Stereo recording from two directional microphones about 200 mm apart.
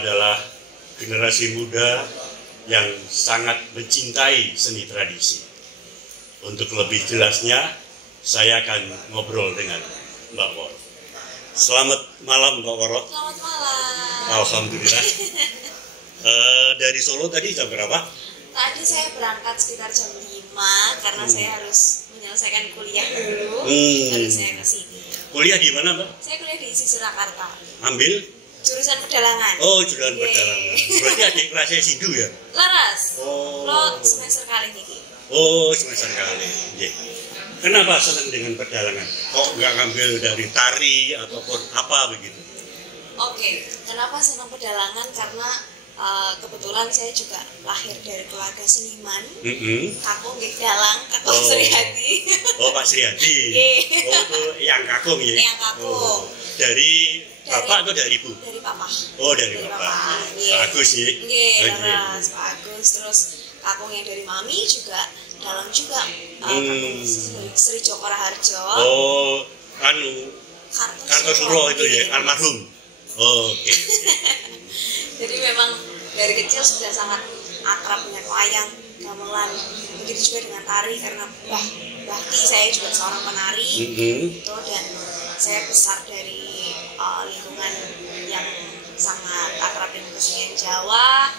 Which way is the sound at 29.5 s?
5° left (ahead or behind).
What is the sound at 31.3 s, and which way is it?
A man's voice, 5° left (ahead or behind).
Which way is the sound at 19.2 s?
20° right (ahead or behind).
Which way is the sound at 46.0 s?
30° right (ahead or behind).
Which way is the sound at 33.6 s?
25° right (ahead or behind).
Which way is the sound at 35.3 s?
5° left (ahead or behind).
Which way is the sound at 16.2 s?
Centre (ahead or behind).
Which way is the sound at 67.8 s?
25° right (ahead or behind).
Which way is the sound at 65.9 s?
25° right (ahead or behind).